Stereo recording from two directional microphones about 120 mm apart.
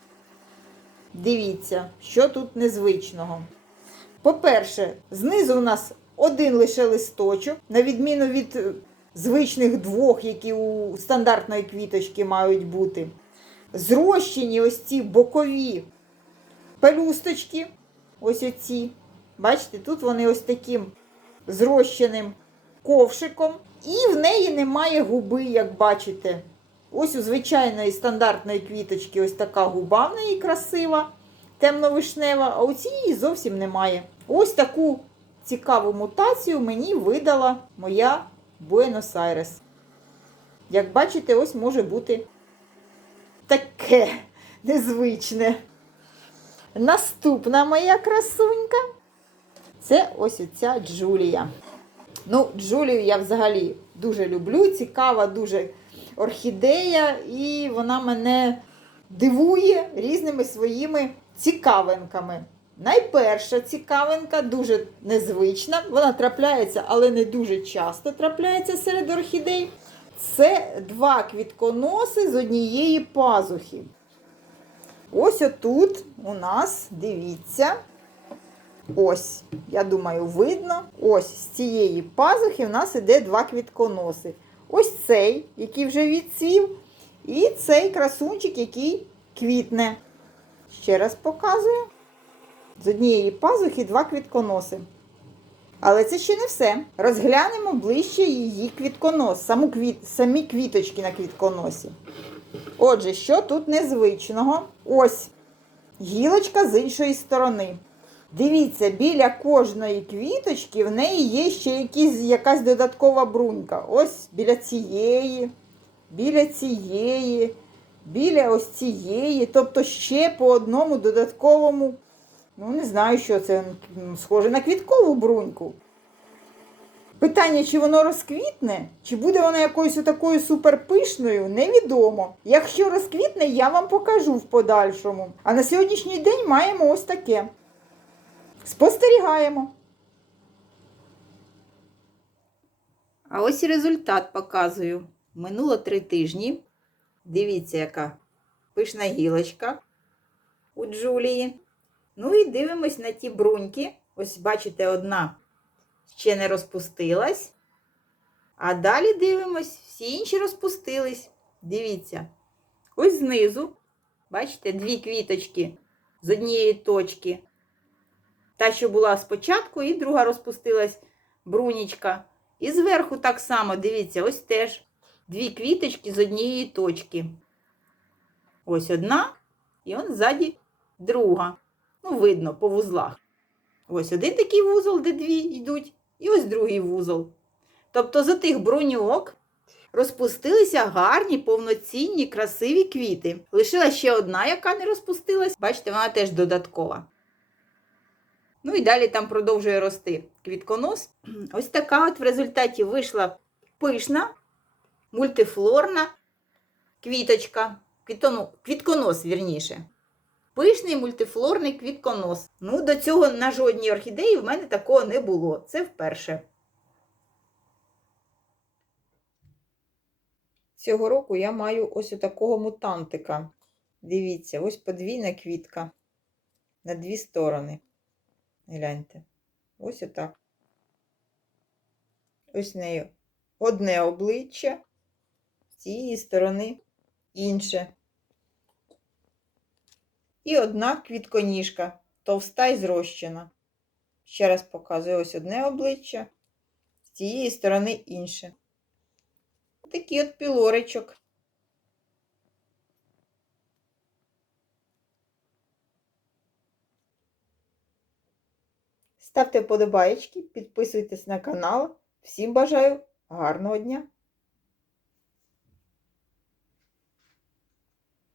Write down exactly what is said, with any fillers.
Дивіться, що тут незвичного. По-перше, знизу у нас один лише листочок, на відміну від звичних двох, які у стандартної квіточки мають бути. Зрощені ось ці бокові пелюсточки, ось оці. Бачите, тут вони ось таким зрощеним ковшиком. І в неї немає губи, як бачите. Ось у звичайної стандартної квіточки ось така губа в неї красива, темно-вишнева, а у цієї зовсім немає. Ось таку цікаву мутацію мені видала моя Буенос-Айрес. Як бачите, ось може бути таке незвичне. Наступна моя красунька – це ось оця Джулія. Ну, Джулію я взагалі дуже люблю, цікава дуже орхідея, і вона мене дивує різними своїми цікавинками. Найперша цікавинка, дуже незвична, вона трапляється, але не дуже часто трапляється серед орхідей. Це два квітконоси з однієї пазухи. Ось отут у нас, дивіться, ось, я думаю, видно, ось з цієї пазухи у нас іде два квітконоси. Ось цей, який вже відцвів, і цей красунчик, який квітне. Ще раз показую. З однієї пазухи два квітконоси. Але це ще не все. Розглянемо ближче її квітконос, саму квіт... самі квіточки на квітконосі. Отже, що тут незвичного? Ось гілочка з іншої сторони. Дивіться, біля кожної квіточки в неї є ще якісь, якась додаткова брунька. Ось біля цієї, біля цієї, біля ось цієї. Тобто ще по одному додатковому, ну не знаю, що це, схоже на квіткову бруньку. Питання, чи воно розквітне, чи буде вона якоюсь такою суперпишною, невідомо. Якщо розквітне, я вам покажу в подальшому. А на сьогоднішній день маємо ось таке. Спостерігаємо. А ось і результат показую. Минуло три тижні. Дивіться, яка пишна гілочка у Джулії. Ну і дивимось на ті бруньки. Ось бачите, одна ще не розпустилась. А далі дивимось, всі інші розпустились. Дивіться. Ось знизу, бачите, дві квіточки з однієї точки. Та, що була спочатку, і друга розпустилась брунічка. І зверху так само, дивіться, ось теж дві квіточки з однієї точки. Ось одна, і он ззаді друга. Ну, видно, по вузлах. Ось один такий вузол, де дві йдуть, і ось другий вузол. Тобто з тих бруньок розпустилися гарні, повноцінні, красиві квіти. Лишила ще одна, яка не розпустилась. Бачите, вона теж додаткова. Ну і далі там продовжує рости квітконос. Ось така от в результаті вийшла пишна, мультифлорна квіточка. Квітону, квітконос, вірніше. Пишний мультифлорний квітконос. Ну, до цього на жодній орхідеї в мене такого не було. Це вперше. Цього року я маю ось такого мутантика. Дивіться, ось подвійна квітка. На дві сторони. Гляньте. Ось отак. Ось в неї одне обличчя, з цієї сторони інше. І одна квітконіжка, товста і зрощена. Ще раз показую, ось одне обличчя, з цієї сторони інше. Такий от пілоричок. Ставте вподобаєчки, підписуйтесь на канал. Всім бажаю гарного дня!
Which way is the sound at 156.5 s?
10° left (ahead or behind).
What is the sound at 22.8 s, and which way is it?
A woman's voice, 25° right (ahead or behind).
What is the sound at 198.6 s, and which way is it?
Speech, 10° right (ahead or behind).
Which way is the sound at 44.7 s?
25° right (ahead or behind).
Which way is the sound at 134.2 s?
20° right (ahead or behind).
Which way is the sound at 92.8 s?
25° right (ahead or behind).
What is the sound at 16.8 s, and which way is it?
A woman's voice, 25° right (ahead or behind).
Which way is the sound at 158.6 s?
5° left (ahead or behind).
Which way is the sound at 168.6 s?
15° right (ahead or behind).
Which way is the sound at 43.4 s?
30° right (ahead or behind).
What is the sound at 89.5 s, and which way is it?
A woman's voice, 25° right (ahead or behind).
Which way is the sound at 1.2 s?
30° right (ahead or behind).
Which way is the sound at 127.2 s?
15° right (ahead or behind).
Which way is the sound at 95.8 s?
25° right (ahead or behind).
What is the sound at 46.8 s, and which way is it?
A woman's voice, 40° right (ahead or behind).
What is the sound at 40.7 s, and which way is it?
A woman's voice, 25° right (ahead or behind).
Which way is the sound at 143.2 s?
Centre (ahead or behind).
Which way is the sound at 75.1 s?
20° right (ahead or behind).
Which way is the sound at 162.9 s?
15° right (ahead or behind).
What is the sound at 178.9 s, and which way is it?
Speech, 10° right (ahead or behind).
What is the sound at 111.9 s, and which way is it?
Speech, 20° right (ahead or behind).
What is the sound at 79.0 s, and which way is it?
A woman's voice, 20° right (ahead or behind).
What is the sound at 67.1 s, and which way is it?
A woman's voice, 55° right (ahead or behind).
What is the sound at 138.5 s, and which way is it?
A woman's voice, 20° right (ahead or behind).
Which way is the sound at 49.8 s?
45° right (ahead or behind).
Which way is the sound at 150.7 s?
15° left (ahead or behind).